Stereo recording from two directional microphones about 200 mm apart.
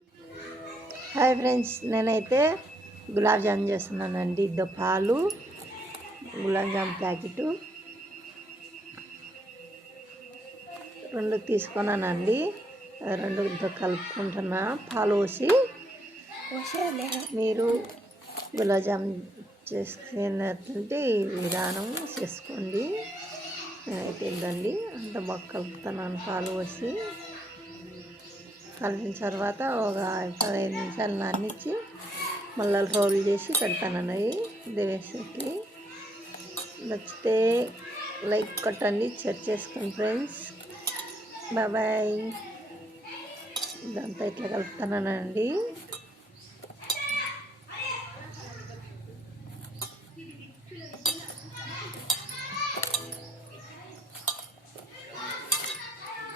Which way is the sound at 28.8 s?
10° right (ahead or behind).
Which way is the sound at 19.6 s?
10° right (ahead or behind).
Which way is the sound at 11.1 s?
10° right (ahead or behind).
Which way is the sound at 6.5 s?
10° right (ahead or behind).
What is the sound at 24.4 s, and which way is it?
A woman's voice, 10° right (ahead or behind).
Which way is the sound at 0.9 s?
15° right (ahead or behind).